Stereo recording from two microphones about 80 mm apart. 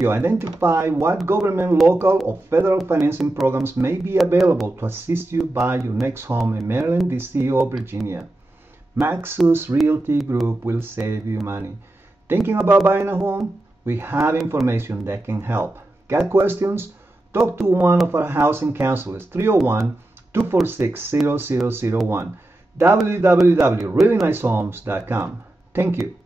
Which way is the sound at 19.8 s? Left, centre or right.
Right.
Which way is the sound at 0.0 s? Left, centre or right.
Right.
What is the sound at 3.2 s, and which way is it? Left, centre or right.
Speech, right.